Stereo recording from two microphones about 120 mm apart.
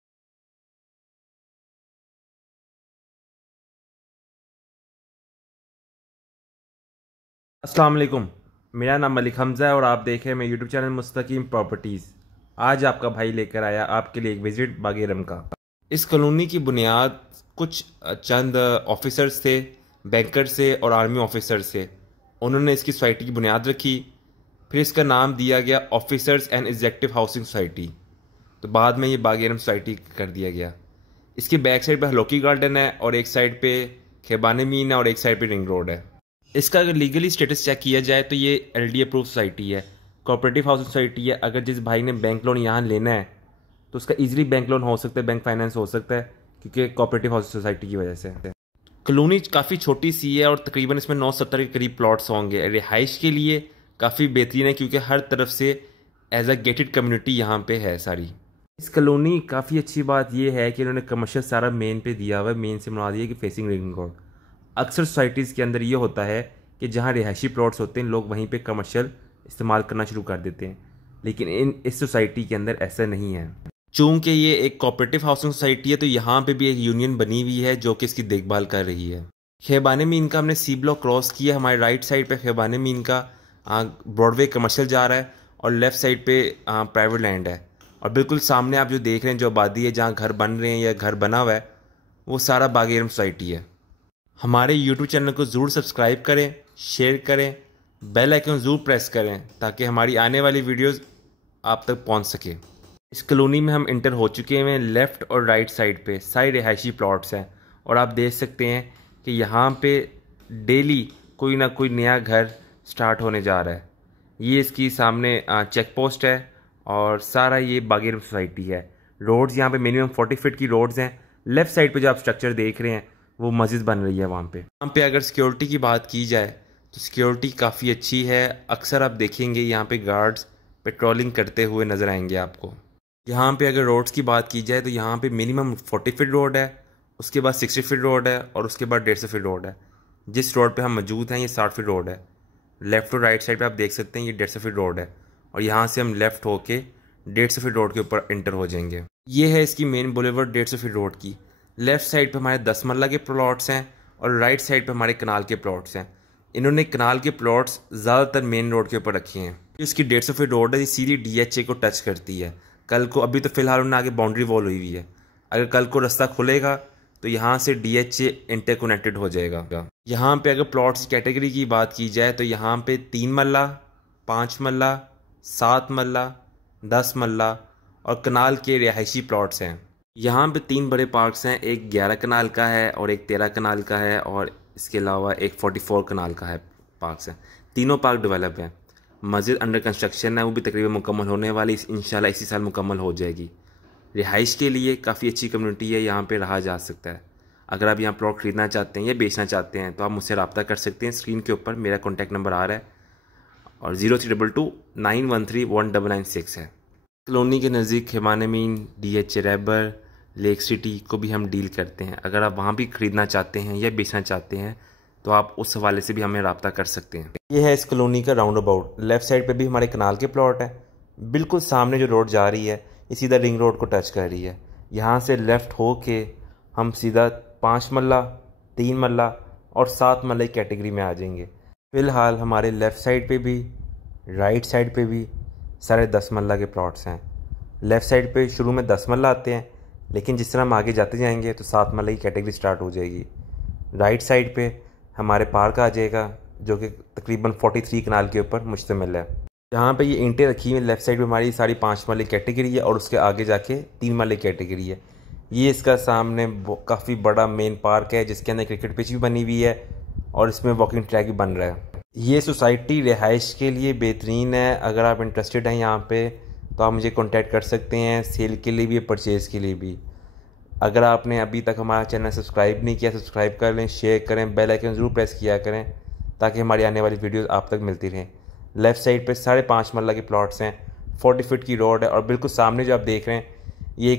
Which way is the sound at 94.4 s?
45° left (ahead or behind).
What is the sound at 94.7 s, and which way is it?
Speech, 40° left (ahead or behind).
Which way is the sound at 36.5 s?
70° left (ahead or behind).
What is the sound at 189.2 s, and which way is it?
Speech, 15° left (ahead or behind).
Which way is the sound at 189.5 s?
25° left (ahead or behind).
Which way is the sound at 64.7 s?
25° left (ahead or behind).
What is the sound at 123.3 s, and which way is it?
Speech, 10° left (ahead or behind).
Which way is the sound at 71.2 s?
25° left (ahead or behind).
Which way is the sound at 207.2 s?
35° left (ahead or behind).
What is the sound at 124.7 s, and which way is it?
Speech, 35° left (ahead or behind).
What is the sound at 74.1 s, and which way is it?
Speech, 40° left (ahead or behind).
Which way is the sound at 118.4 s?
20° left (ahead or behind).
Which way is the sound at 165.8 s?
20° left (ahead or behind).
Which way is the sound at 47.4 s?
35° left (ahead or behind).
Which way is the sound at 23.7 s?
35° left (ahead or behind).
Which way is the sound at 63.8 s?
5° left (ahead or behind).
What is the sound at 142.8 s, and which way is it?
Speech, 20° left (ahead or behind).